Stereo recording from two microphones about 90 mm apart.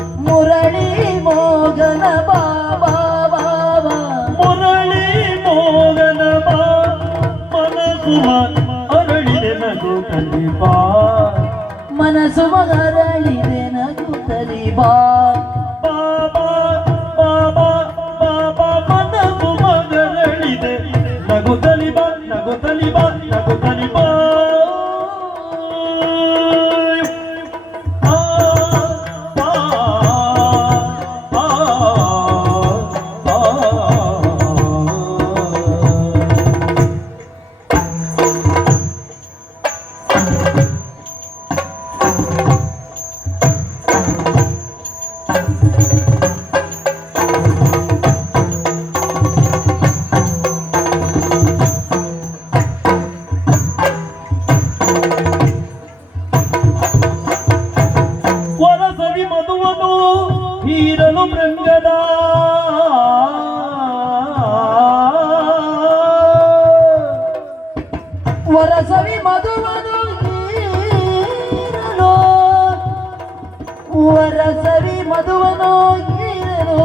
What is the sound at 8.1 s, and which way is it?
Music, 15° right (ahead or behind).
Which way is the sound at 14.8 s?
15° right (ahead or behind).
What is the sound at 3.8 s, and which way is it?
Music, 5° right (ahead or behind).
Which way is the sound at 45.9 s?
15° right (ahead or behind).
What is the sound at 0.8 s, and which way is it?
Carnatic music, 10° right (ahead or behind).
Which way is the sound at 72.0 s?
5° right (ahead or behind).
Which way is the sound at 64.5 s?
10° right (ahead or behind).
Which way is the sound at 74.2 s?
15° right (ahead or behind).